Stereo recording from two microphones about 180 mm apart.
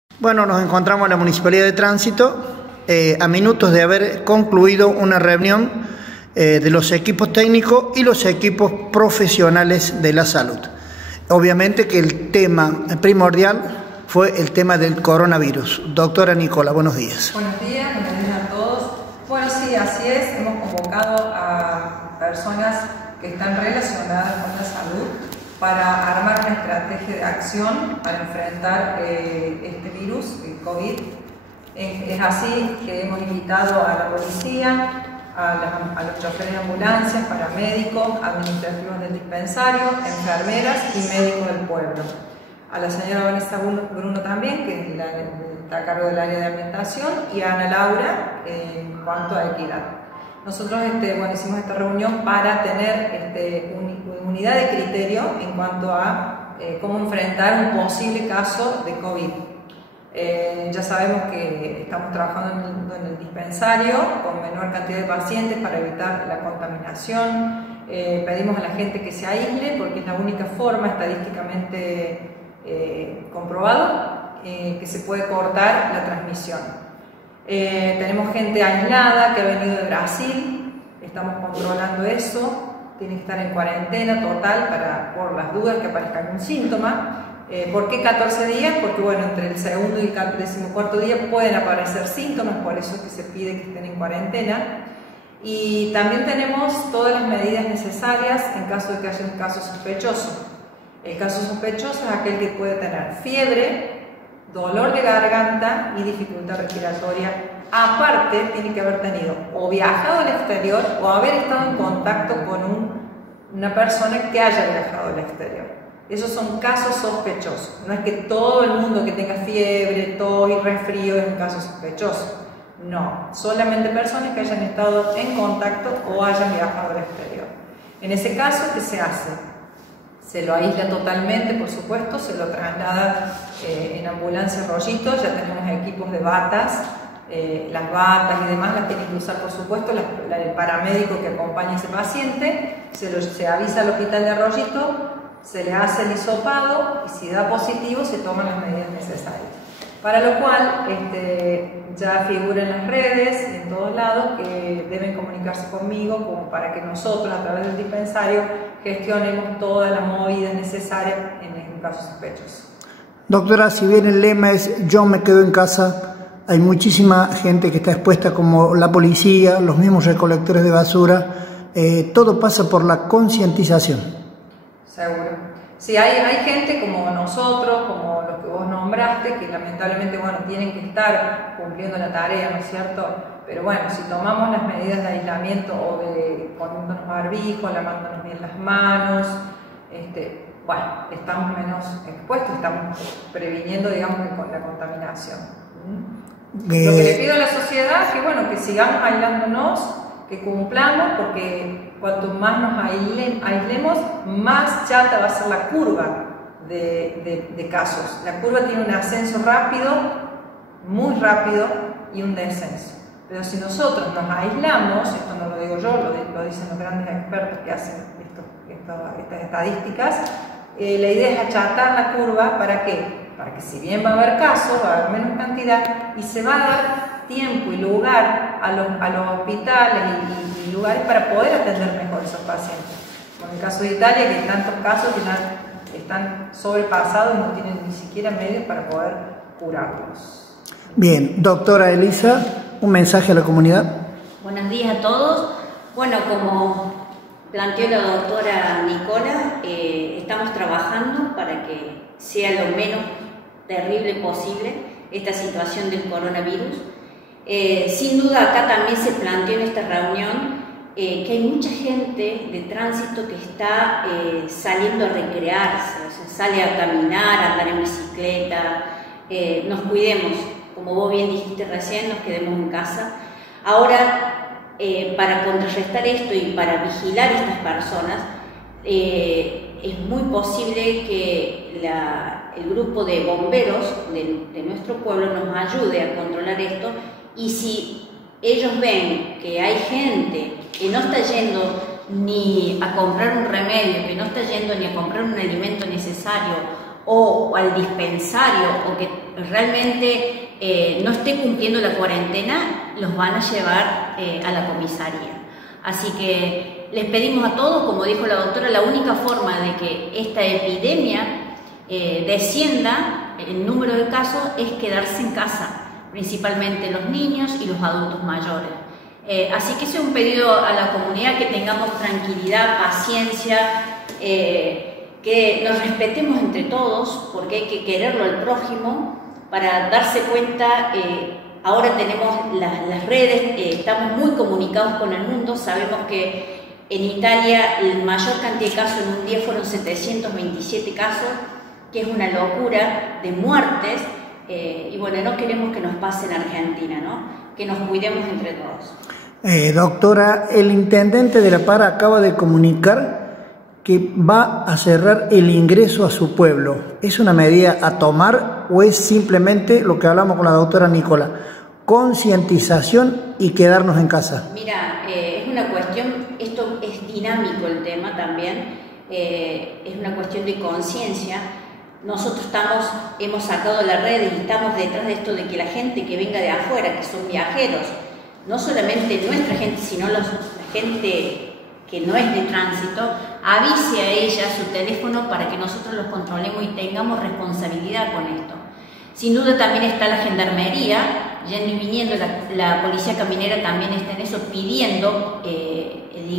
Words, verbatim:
Bueno, nos encontramos en la Municipalidad de Tránsito eh, a minutos de haber concluido una reunión eh, de los equipos técnicos y los equipos profesionales de la salud. Obviamente que el tema primordial fue el tema del coronavirus. Doctora Nicola, buenos días. Buenos días, buenos días a todos. Bueno, sí, así es. Hemos convocado a personas que están relacionadas con la salud para armar una estrategia de acción para enfrentar eh, este virus, el COVID. Es así que hemos invitado a la policía, a, la, a los choferes de ambulancias, paramédicos, administrativos del dispensario, enfermeras y médicos del pueblo. A la señora Vanessa Bruno también, que la, está a cargo del área de alimentación, y a Ana Laura eh, en cuanto a equidad. Nosotros este, bueno, hicimos esta reunión para tener este, un, unidad de criterio en cuanto a eh, cómo enfrentar un posible caso de COVID. Eh, ya sabemos que estamos trabajando en el, en el dispensario con menor cantidad de pacientes para evitar la contaminación. Eh, pedimos a la gente que se aísle porque es la única forma estadísticamente eh, comprobado eh, que se puede cortar la transmisión. Eh, tenemos gente aislada que ha venido de Brasil, estamos controlando eso, tiene que estar en cuarentena total para, por las dudas que aparezca algún síntoma. Eh, ¿Por qué catorce días? Porque bueno, entre el segundo y el decimocuarto día pueden aparecer síntomas, por eso es que se pide que estén en cuarentena. Y también tenemos todas las medidas necesarias en caso de que haya un caso sospechoso. El caso sospechoso es aquel que puede tener fiebre, dolor de garganta y dificultad respiratoria. Aparte, tiene que haber tenido o viajado al exterior o haber estado en contacto con un, una persona que haya viajado al exterior. Esos son casos sospechosos. No es que todo el mundo que tenga fiebre, tos y resfrío es un caso sospechoso. No, solamente personas que hayan estado en contacto o hayan viajado al exterior. En ese caso, ¿qué se hace? Se lo aísla totalmente, por supuesto, se lo traslada eh, en ambulancia Rollito, ya tenemos equipos de batas, eh, las batas y demás las tiene que usar, por supuesto, la, la, el paramédico que acompaña a ese paciente, se, lo, se avisa al hospital de Rollito, se le hace el hisopado y si da positivo se toman las medidas necesarias. Para lo cual este, ya figura en las redes y en todos lados que deben comunicarse conmigo como para que nosotros a través del dispensario gestionemos toda la movida necesaria en un caso sospechoso. Doctora, si bien el lema es yo me quedo en casa, hay muchísima gente que está expuesta como la policía, los mismos recolectores de basura, eh, todo pasa por la concientización. Seguro. Sí, hay, hay gente como nosotros, como los que vos nombraste, que lamentablemente bueno, tienen que estar cumpliendo la tarea, ¿no es cierto? Pero bueno, si tomamos las medidas de aislamiento o de poniéndonos barbijo, lavándonos bien las manos, este, bueno, estamos menos expuestos, estamos previniendo, digamos, la contaminación. ¿Mm? Eh... Lo que le pido a la sociedad es que, bueno, que sigamos aislándonos, que cumplamos, porque cuanto más nos aisle, aislemos, más chata va a ser la curva de, de, de casos. La curva tiene un ascenso rápido muy rápido y un descenso. Pero si nosotros nos aislamos, esto no lo digo yo, lo, lo dicen los grandes expertos que hacen esto, esto, estas estadísticas, eh, la idea es achatar la curva. ¿Para qué? Para que si bien va a haber casos, va a haber menos cantidad y se va a dar tiempo y lugar a los, a los hospitales y, y, y lugares para poder atender mejor a esos pacientes. Como en el caso de Italia, que hay tantos casos que ya están sobrepasados y no tienen ni siquiera medios para poder curarlos. Bien, doctora Elisa, un mensaje a la comunidad. Buenos días a todos. Bueno, como planteó la doctora Nicola, eh, estamos trabajando para que sea lo menos terrible posible esta situación del coronavirus. Eh, sin duda acá también se planteó en esta reunión eh, que hay mucha gente de tránsito que está eh, saliendo a recrearse, o sea, sale a caminar, a andar en bicicleta. Eh, nos cuidemos, como vos bien dijiste recién, nos quedemos en casa. Ahora, eh, para contrarrestar esto y para vigilar a estas personas, eh, es muy posible que la, el grupo de bomberos de, de nuestro pueblo nos ayude a controlar esto, y si ellos ven que hay gente que no está yendo ni a comprar un remedio, que no está yendo ni a comprar un alimento necesario o, o al dispensario, o que realmente eh, no esté cumpliendo la cuarentena, los van a llevar eh, a la comisaría. Así que les pedimos a todos, como dijo la doctora, la única forma de que esta epidemia eh, descienda el número de casos es quedarse en casa, principalmente los niños y los adultos mayores. Eh, así que ese es un pedido a la comunidad, que tengamos tranquilidad, paciencia, eh, que nos respetemos entre todos, porque hay que quererlo al prójimo para darse cuenta. Eh, ahora tenemos las, las redes, eh, estamos muy comunicados con el mundo, sabemos que en Italia la mayor cantidad de casos en un día fueron setecientos veintisiete casos, que es una locura de muertes. Eh, y bueno, no queremos que nos pase en Argentina, ¿no? Que nos cuidemos entre todos. Eh, doctora, el intendente de La Parra acaba de comunicar que va a cerrar el ingreso a su pueblo. ¿Es una medida a tomar o es simplemente lo que hablamos con la doctora Nicola, concientización y quedarnos en casa? Mira, eh, es una cuestión, esto es dinámico el tema también, eh, es una cuestión de conciencia. Nosotros estamos, hemos sacado las redes y estamos detrás de esto de que la gente que venga de afuera, que son viajeros, no solamente nuestra gente, sino los, la gente que no es de tránsito, avise a ella su teléfono para que nosotros los controlemos y tengamos responsabilidad con esto. Sin duda también está la gendarmería, yendo y viniendo, la, la policía caminera también está en eso, pidiendo eh,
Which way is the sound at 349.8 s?
15° left (ahead or behind).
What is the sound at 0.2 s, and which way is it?
A man's voice, 5° left (ahead or behind).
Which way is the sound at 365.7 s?
Centre (ahead or behind).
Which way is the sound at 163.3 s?
15° left (ahead or behind).